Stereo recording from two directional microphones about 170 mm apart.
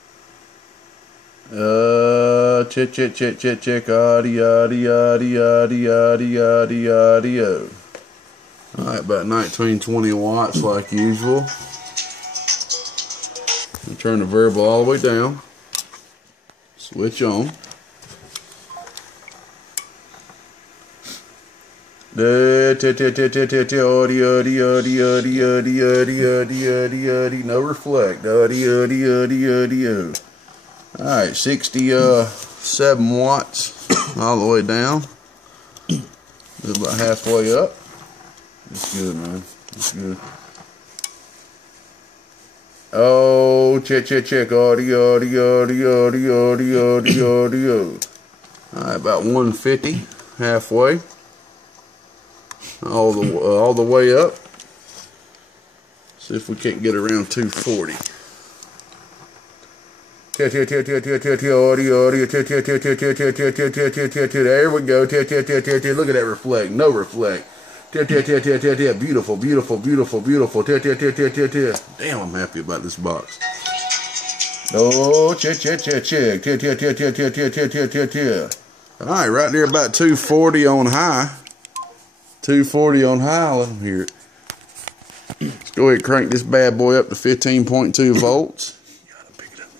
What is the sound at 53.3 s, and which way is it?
Speech, 10° right (ahead or behind).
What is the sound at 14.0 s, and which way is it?
Speech, 30° left (ahead or behind).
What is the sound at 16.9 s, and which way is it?
Speech, 30° left (ahead or behind).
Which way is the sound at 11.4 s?
70° right (ahead or behind).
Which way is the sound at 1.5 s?
Centre (ahead or behind).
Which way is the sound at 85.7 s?
10° left (ahead or behind).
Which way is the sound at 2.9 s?
Centre (ahead or behind).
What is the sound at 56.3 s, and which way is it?
Speech, 20° left (ahead or behind).